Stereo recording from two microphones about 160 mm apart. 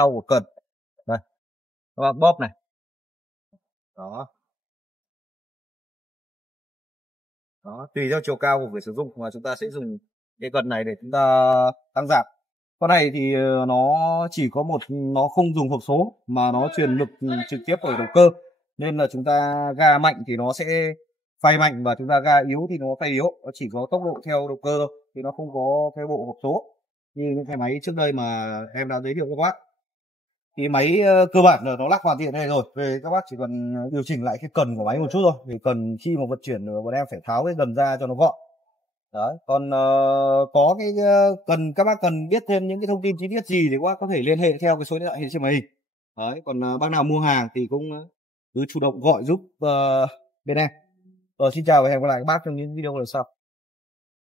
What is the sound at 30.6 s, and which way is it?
Speech, 40° left (ahead or behind).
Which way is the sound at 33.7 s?
25° left (ahead or behind).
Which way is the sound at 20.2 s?
20° left (ahead or behind).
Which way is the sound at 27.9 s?
50° left (ahead or behind).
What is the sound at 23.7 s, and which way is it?
Speech, 20° left (ahead or behind).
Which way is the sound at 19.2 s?
40° left (ahead or behind).